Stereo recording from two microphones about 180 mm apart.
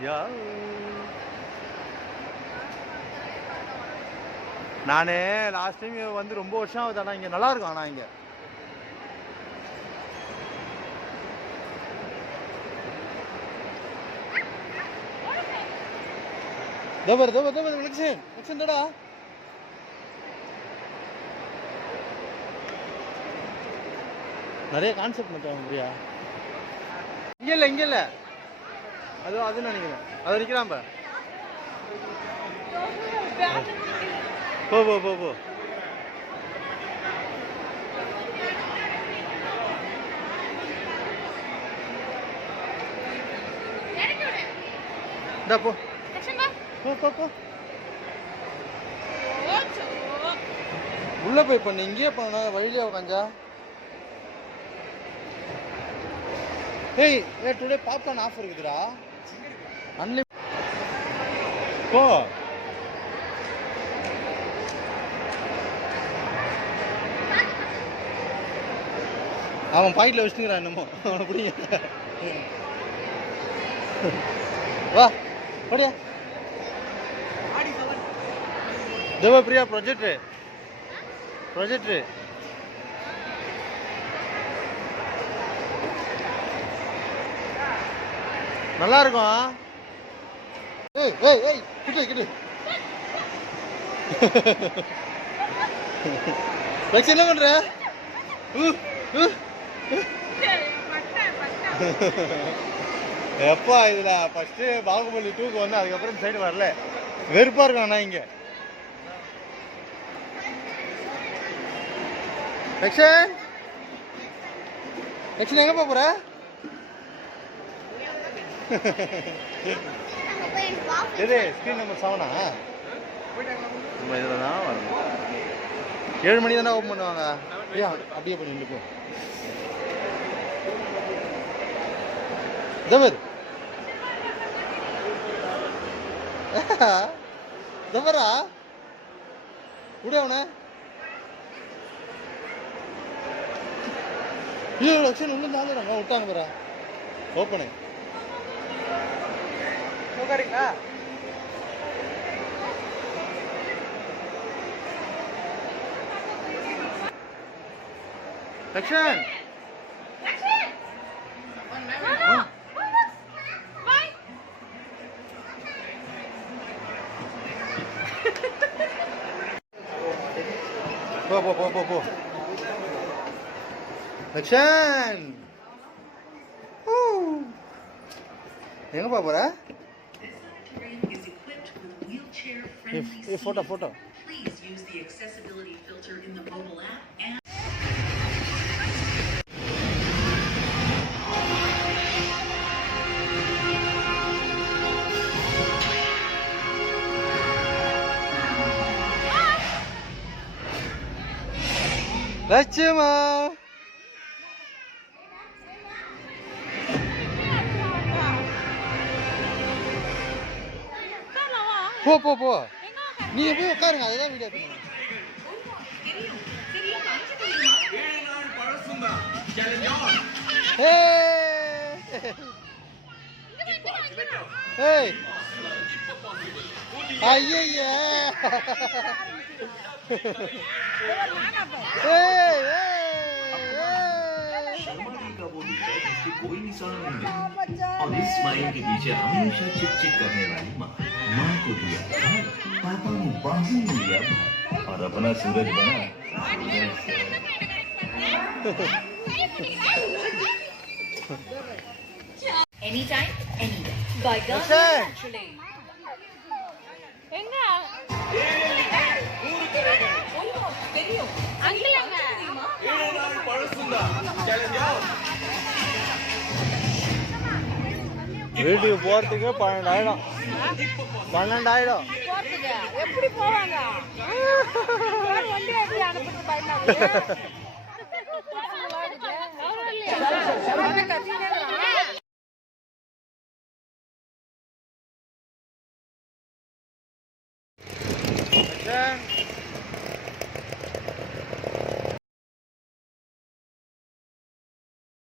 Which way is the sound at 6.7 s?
Centre (ahead or behind).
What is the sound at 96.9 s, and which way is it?
Speech, 35° left (ahead or behind).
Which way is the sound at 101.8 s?
Centre (ahead or behind).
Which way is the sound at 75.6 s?
35° left (ahead or behind).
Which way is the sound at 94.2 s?
25° left (ahead or behind).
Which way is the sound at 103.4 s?
40° left (ahead or behind).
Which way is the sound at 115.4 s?
35° left (ahead or behind).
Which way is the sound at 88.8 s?
20° left (ahead or behind).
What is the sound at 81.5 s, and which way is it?
Speech, 20° left (ahead or behind).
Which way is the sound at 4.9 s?
5° left (ahead or behind).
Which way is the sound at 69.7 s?
45° left (ahead or behind).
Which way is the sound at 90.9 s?
30° left (ahead or behind).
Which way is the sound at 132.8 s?
35° left (ahead or behind).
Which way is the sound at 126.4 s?
20° left (ahead or behind).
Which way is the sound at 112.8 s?
25° left (ahead or behind).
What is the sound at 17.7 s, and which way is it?
Speech, 45° left (ahead or behind).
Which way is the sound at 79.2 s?
25° left (ahead or behind).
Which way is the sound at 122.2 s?
45° left (ahead or behind).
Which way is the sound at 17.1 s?
30° left (ahead or behind).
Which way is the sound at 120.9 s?
Centre (ahead or behind).